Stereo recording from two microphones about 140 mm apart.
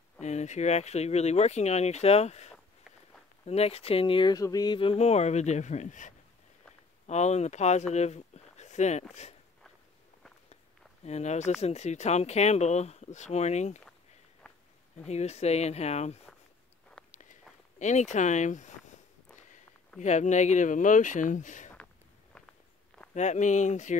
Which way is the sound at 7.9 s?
55° left (ahead or behind).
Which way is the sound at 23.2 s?
60° left (ahead or behind).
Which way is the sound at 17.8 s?
55° left (ahead or behind).